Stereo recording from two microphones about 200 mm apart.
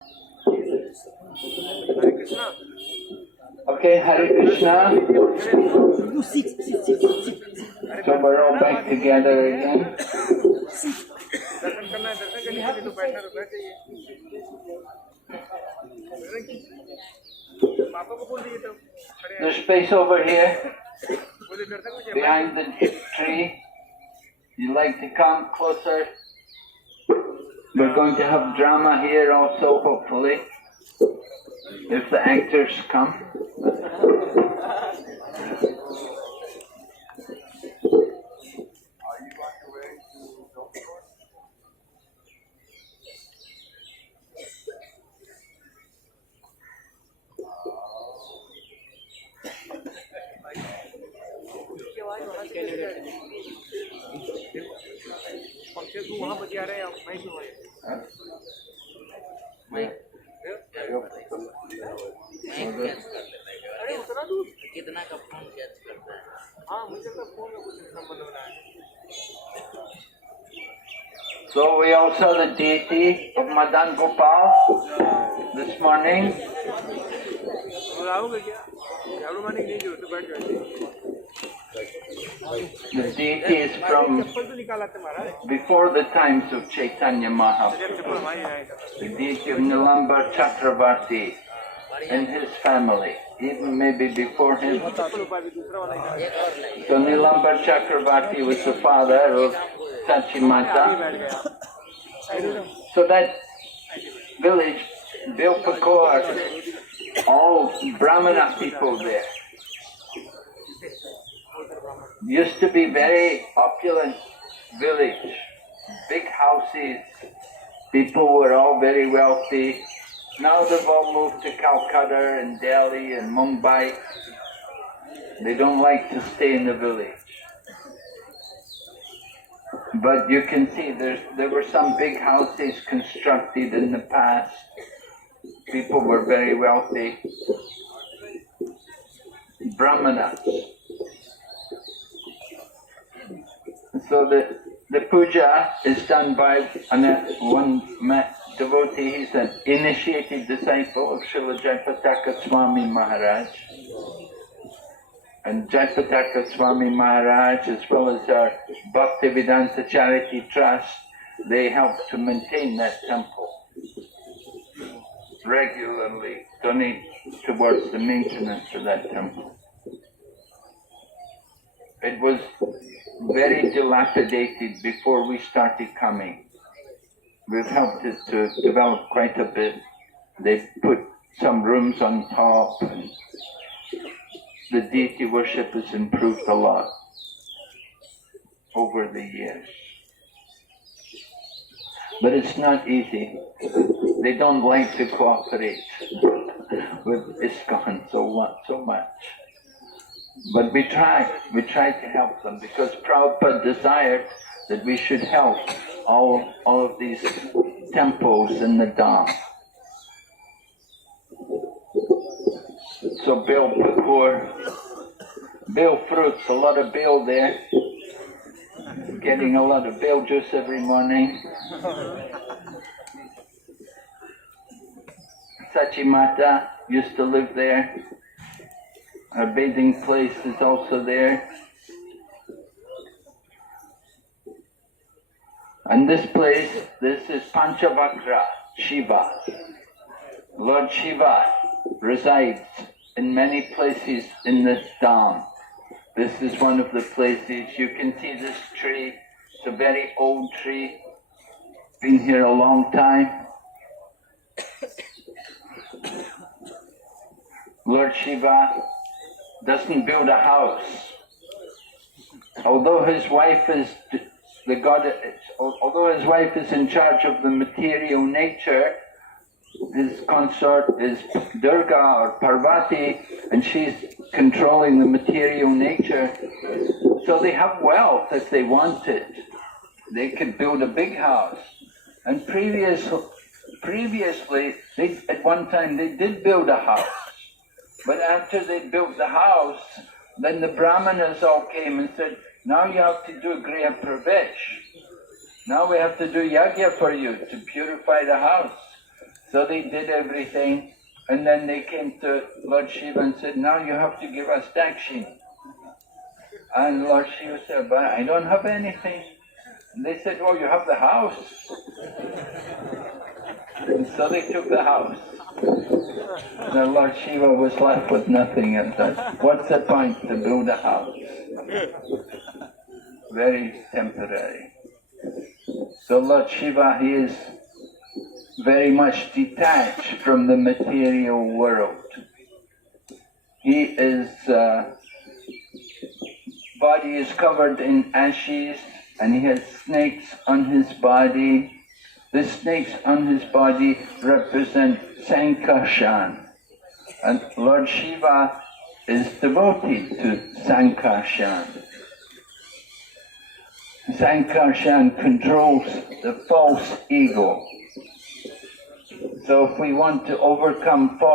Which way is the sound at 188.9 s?
45° right (ahead or behind).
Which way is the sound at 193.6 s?
55° left (ahead or behind).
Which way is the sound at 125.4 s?
45° right (ahead or behind).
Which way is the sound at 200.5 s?
50° right (ahead or behind).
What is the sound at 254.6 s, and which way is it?
Cough, 50° left (ahead or behind).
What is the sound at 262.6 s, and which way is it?
A man's voice, 50° right (ahead or behind).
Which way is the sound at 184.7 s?
45° right (ahead or behind).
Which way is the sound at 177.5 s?
50° right (ahead or behind).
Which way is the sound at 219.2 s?
50° right (ahead or behind).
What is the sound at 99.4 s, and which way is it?
Speech, 50° left (ahead or behind).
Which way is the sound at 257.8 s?
45° right (ahead or behind).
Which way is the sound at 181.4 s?
45° right (ahead or behind).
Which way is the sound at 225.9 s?
45° right (ahead or behind).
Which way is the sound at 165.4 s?
45° right (ahead or behind).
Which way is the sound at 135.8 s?
50° right (ahead or behind).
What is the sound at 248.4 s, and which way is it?
Music, 50° right (ahead or behind).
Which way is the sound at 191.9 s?
45° right (ahead or behind).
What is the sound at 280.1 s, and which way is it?
Speech, 50° right (ahead or behind).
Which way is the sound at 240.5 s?
45° right (ahead or behind).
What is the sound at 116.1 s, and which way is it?
A man's voice, 45° right (ahead or behind).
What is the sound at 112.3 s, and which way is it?
A man's voice, 45° right (ahead or behind).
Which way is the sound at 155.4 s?
50° right (ahead or behind).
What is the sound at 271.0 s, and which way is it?
Speech, 50° right (ahead or behind).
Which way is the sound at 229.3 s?
45° right (ahead or behind).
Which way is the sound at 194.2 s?
45° right (ahead or behind).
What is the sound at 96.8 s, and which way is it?
A man's voice, 50° right (ahead or behind).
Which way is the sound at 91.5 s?
50° left (ahead or behind).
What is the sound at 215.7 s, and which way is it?
Speech, 45° right (ahead or behind).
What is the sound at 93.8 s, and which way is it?
A man's voice, 45° right (ahead or behind).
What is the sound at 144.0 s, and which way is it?
Speech, 50° right (ahead or behind).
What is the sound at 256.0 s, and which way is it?
Cough, 50° left (ahead or behind).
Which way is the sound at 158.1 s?
45° right (ahead or behind).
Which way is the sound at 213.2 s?
45° right (ahead or behind).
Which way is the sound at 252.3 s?
45° right (ahead or behind).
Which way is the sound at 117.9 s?
45° right (ahead or behind).